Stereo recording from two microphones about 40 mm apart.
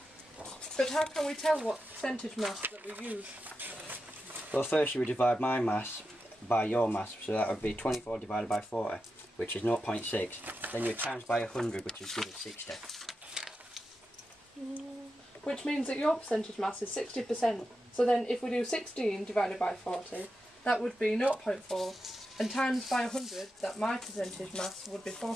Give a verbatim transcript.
But how can we tell what percentage mass that we use? Well, first you would divide my mass by your mass, so that would be twenty-four divided by forty, which is zero point six. Then you times by one hundred, which is given sixty. Which means that your percentage mass is sixty percent. So then if we do sixteen divided by forty, that would be zero point four, and times by one hundred, that my percentage mass would be forty.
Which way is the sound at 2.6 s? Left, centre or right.
Right.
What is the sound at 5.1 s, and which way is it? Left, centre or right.
Speech, left.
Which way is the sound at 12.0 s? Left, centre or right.
Centre.